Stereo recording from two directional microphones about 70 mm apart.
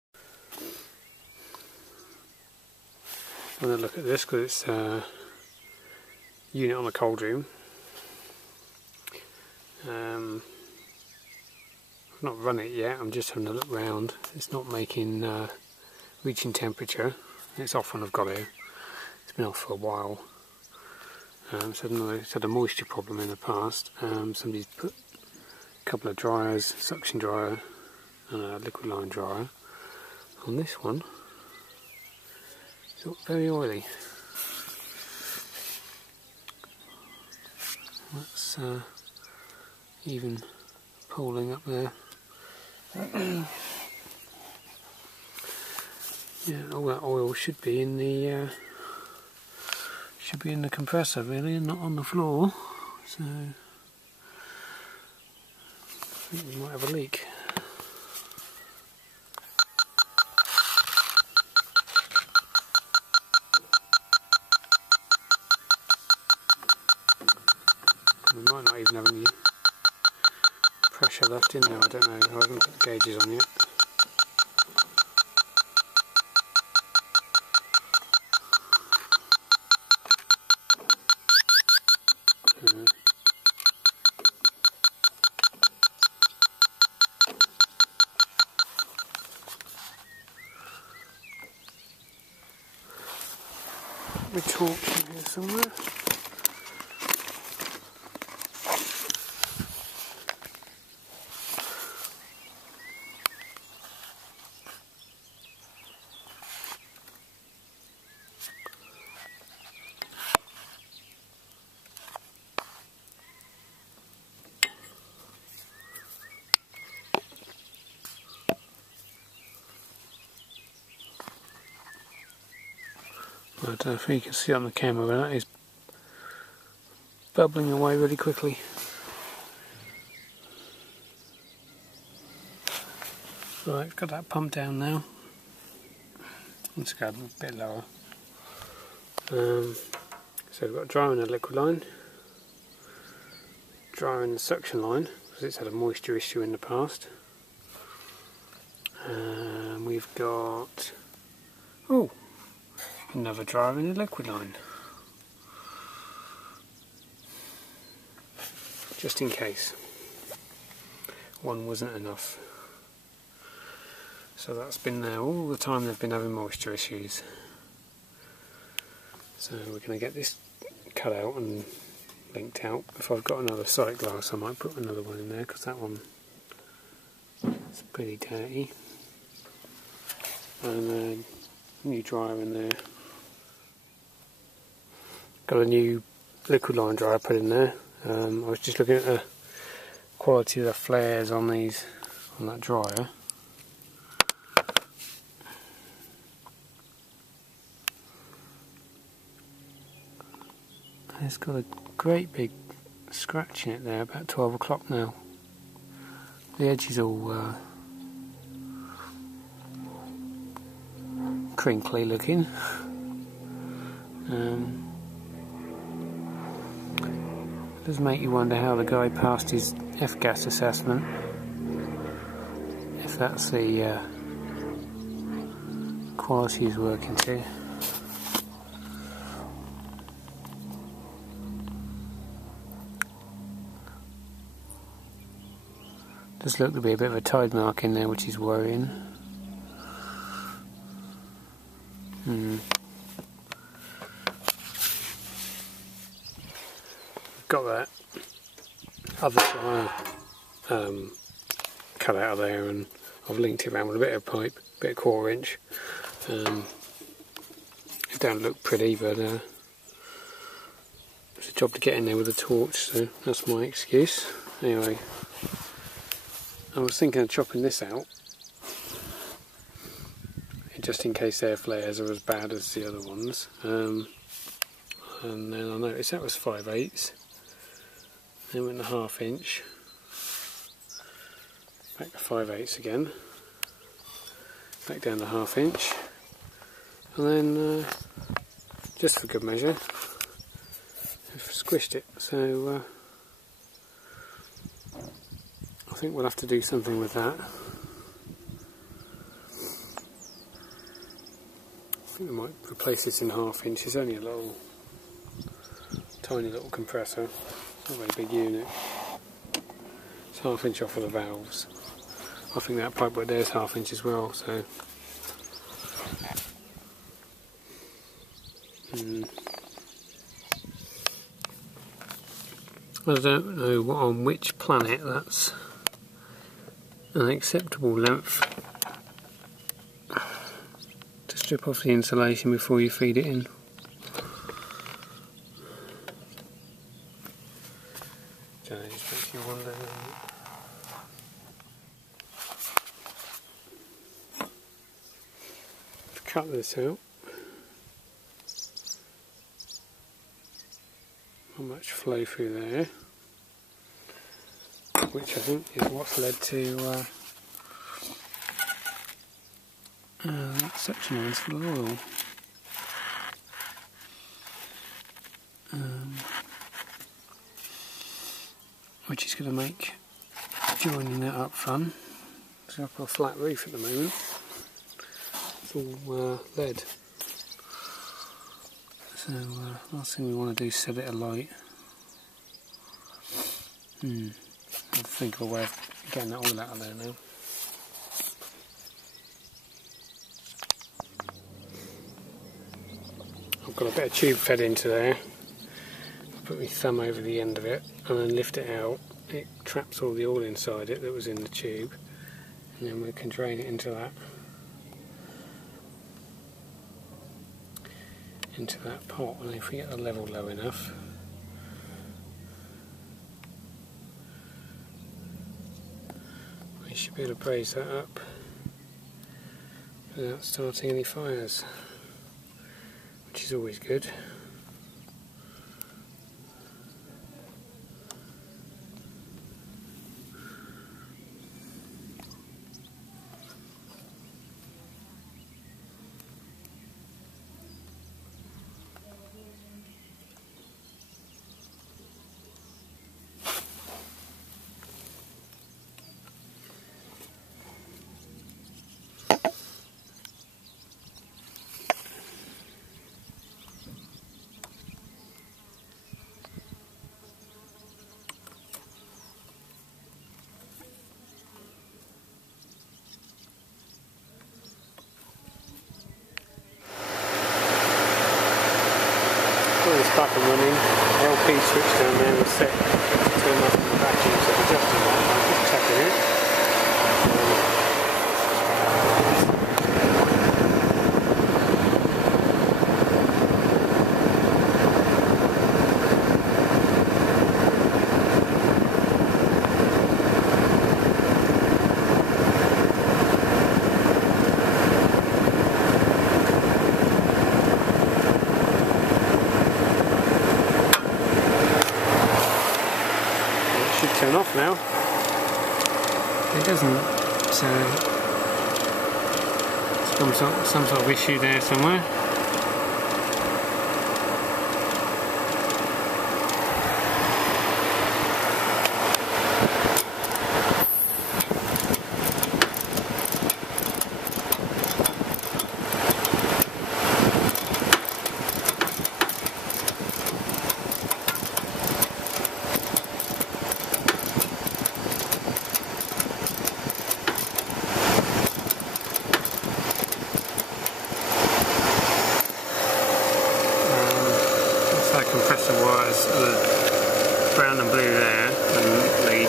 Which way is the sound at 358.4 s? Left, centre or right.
Left.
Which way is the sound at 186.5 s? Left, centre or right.
Right.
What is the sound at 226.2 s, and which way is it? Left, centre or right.
Speech, right.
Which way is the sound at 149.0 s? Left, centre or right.
Centre.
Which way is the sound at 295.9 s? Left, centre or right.
Left.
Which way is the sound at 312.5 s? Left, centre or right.
Right.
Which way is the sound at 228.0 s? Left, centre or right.
Right.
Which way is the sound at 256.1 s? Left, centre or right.
Centre.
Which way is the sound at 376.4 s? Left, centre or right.
Centre.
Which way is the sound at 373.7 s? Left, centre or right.
Centre.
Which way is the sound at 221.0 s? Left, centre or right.
Centre.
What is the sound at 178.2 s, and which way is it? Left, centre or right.
Speech, right.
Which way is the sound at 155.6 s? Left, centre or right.
Centre.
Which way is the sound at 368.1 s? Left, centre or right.
Centre.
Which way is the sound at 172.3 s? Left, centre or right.
Centre.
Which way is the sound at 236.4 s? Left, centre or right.
Right.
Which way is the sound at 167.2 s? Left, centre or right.
Centre.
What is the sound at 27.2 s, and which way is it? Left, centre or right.
Speech, centre.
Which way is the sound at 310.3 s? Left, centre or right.
Centre.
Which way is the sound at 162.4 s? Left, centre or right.
Centre.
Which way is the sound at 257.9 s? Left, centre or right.
Centre.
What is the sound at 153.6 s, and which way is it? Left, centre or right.
Speech, centre.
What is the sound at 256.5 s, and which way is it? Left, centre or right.
Speech, centre.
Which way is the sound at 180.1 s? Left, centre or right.
Centre.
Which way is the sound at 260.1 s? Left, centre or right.
Right.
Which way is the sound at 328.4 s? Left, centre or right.
Centre.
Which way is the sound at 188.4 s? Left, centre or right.
Right.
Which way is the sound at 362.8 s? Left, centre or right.
Left.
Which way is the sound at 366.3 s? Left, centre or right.
Left.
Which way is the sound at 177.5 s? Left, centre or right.
Centre.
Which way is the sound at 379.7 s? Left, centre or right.
Centre.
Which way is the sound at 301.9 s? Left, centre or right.
Left.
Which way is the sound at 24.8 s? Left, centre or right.
Centre.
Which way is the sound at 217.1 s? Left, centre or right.
Centre.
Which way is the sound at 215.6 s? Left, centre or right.
Centre.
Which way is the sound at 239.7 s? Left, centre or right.
Right.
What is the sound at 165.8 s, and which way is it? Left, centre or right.
Speech, centre.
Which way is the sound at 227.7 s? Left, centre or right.
Centre.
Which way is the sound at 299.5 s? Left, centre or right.
Left.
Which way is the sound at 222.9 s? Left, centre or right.
Right.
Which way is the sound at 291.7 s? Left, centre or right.
Left.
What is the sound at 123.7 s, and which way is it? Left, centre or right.
Speech, centre.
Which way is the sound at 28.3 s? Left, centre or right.
Right.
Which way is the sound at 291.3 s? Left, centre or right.
Left.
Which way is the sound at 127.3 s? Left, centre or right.
Centre.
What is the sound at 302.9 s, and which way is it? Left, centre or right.
Speech, left.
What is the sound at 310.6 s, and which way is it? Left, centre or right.
Bird, centre.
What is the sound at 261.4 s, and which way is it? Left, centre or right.
Speech, right.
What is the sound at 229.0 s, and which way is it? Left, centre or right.
Vehicle, right.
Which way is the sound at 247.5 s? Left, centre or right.
Centre.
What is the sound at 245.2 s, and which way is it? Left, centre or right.
Rub, centre.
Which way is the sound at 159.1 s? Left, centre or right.
Centre.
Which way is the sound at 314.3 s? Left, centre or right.
Centre.